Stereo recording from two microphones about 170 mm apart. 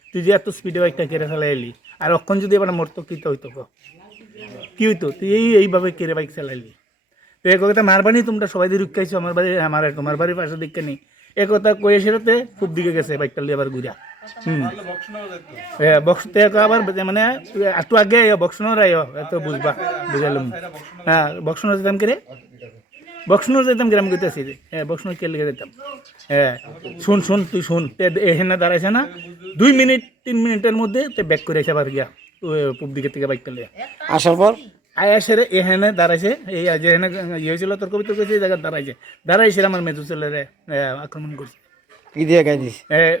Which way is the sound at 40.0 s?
15° left (ahead or behind).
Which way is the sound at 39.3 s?
30° left (ahead or behind).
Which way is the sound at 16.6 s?
20° left (ahead or behind).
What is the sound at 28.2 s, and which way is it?
A man's voice, 30° left (ahead or behind).